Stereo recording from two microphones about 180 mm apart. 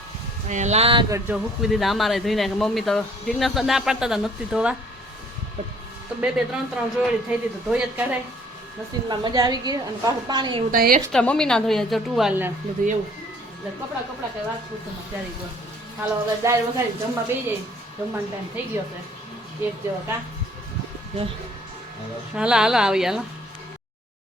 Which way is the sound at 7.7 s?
10° right (ahead or behind).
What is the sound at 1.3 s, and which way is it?
Speech, 10° right (ahead or behind).